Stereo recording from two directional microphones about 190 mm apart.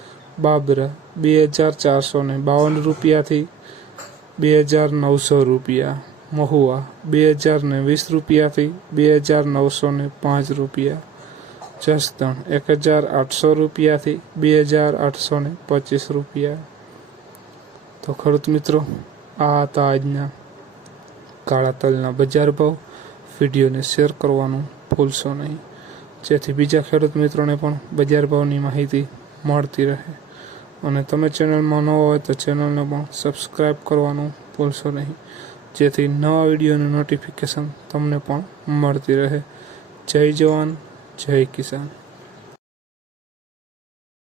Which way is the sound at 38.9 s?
40° right (ahead or behind).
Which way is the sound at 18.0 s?
35° right (ahead or behind).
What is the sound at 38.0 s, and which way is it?
Speech, 25° right (ahead or behind).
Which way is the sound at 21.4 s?
40° right (ahead or behind).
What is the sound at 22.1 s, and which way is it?
Speech, 40° right (ahead or behind).